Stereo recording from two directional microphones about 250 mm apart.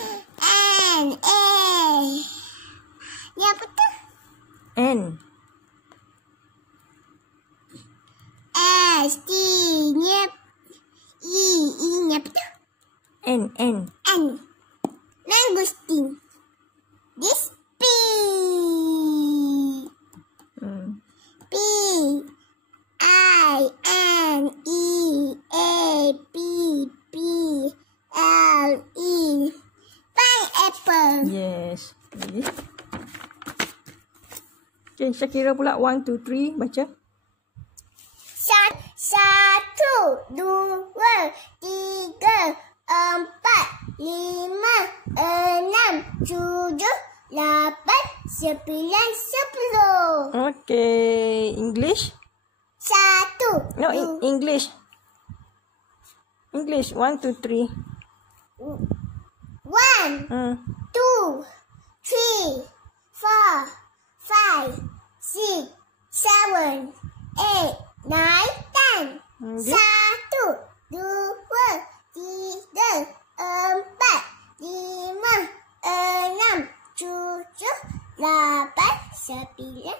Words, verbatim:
N. A. Ni apa tu? N. S. T. Ni E. E ni apa tu? N. N. N. Mangosteen. This P. Hmm. P. I. N. E. A. P. P. L. E. Pineapple. Yes. Okay. Okay, Syakira pula. One, two, three. Baca. Satu, dua, tiga, empat, lima, enam, tujuh, lapan, sembilan, sepuluh. Okay. English? Satu. No, in English. English. One, two, three. One, hmm. two, three, four, five, six, seven, eight, nine, ten. Okay. Satu, dua, tiga, empat, lima, enam, tujuh, lapan, sembilan.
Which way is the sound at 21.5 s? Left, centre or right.
Right.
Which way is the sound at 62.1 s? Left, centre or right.
Centre.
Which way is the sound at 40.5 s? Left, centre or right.
Centre.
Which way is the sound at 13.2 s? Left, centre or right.
Centre.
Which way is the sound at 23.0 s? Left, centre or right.
Right.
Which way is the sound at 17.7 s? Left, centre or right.
Right.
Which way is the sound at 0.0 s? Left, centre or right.
Right.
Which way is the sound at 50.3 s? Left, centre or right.
Centre.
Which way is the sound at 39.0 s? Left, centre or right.
Centre.